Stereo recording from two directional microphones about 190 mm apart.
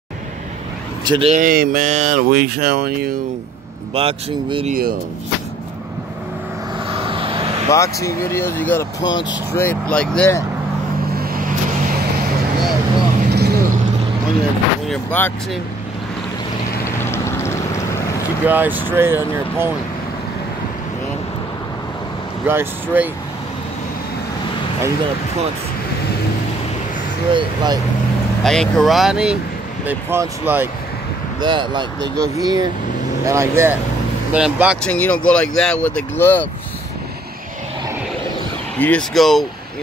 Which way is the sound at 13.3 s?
55° right (ahead or behind).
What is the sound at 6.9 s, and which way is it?
Vehicle, 30° right (ahead or behind).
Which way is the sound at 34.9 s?
5° left (ahead or behind).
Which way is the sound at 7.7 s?
15° left (ahead or behind).